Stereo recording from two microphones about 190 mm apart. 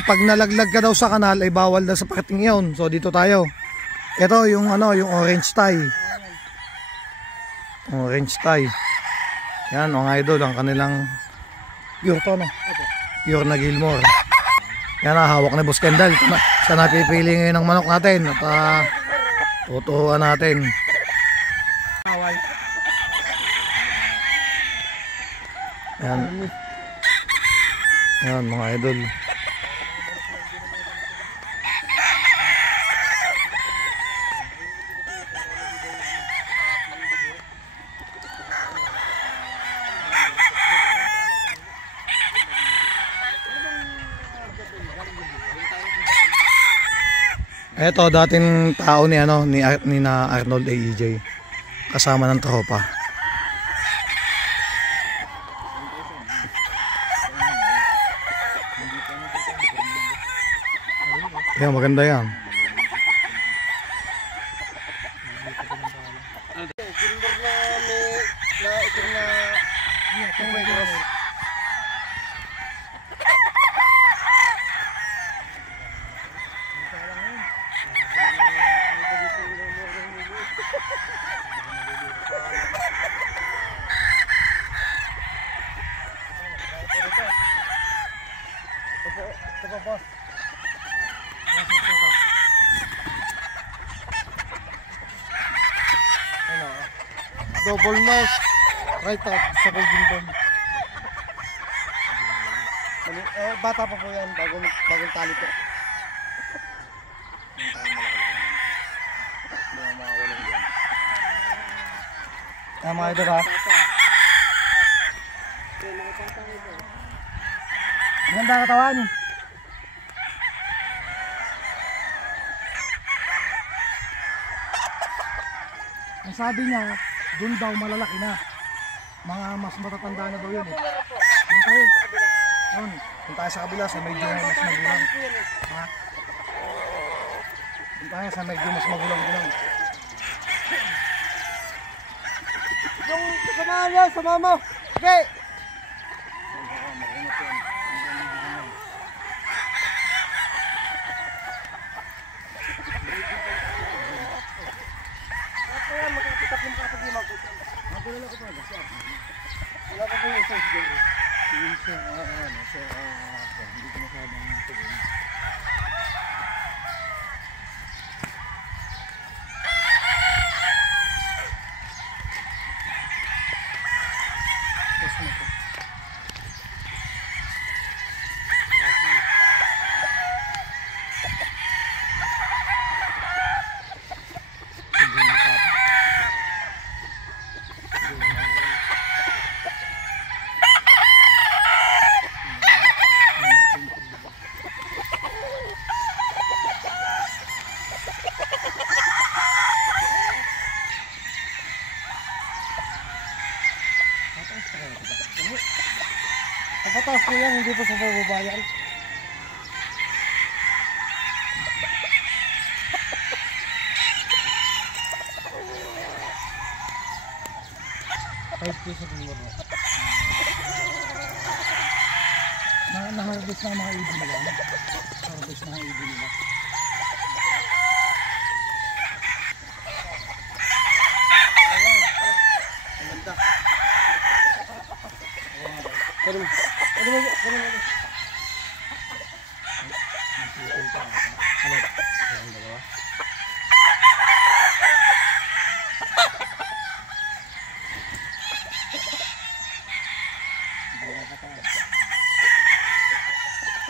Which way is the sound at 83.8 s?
55° left (ahead or behind).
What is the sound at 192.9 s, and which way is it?
Chicken, 55° right (ahead or behind).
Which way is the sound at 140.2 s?
45° left (ahead or behind).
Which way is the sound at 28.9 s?
65° left (ahead or behind).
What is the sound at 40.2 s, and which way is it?
Chicken, 65° left (ahead or behind).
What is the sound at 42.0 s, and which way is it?
Chicken, 35° left (ahead or behind).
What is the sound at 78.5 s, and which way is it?
Chicken, 40° right (ahead or behind).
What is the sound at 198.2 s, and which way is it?
Chicken, 40° left (ahead or behind).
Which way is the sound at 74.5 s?
60° left (ahead or behind).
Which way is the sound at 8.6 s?
50° right (ahead or behind).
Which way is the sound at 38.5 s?
60° right (ahead or behind).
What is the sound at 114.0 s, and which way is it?
Chicken, 75° left (ahead or behind).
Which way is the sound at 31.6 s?
45° left (ahead or behind).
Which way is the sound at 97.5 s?
20° right (ahead or behind).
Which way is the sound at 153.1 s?
55° right (ahead or behind).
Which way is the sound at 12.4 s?
45° right (ahead or behind).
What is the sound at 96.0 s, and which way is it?
Chicken, 75° left (ahead or behind).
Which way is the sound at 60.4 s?
60° right (ahead or behind).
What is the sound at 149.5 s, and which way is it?
Fowl, 65° right (ahead or behind).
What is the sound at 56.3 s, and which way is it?
Chicken, 35° left (ahead or behind).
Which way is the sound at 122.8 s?
10° left (ahead or behind).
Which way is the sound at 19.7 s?
5° left (ahead or behind).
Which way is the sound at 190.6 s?
25° left (ahead or behind).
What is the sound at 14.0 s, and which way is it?
Chicken, 15° left (ahead or behind).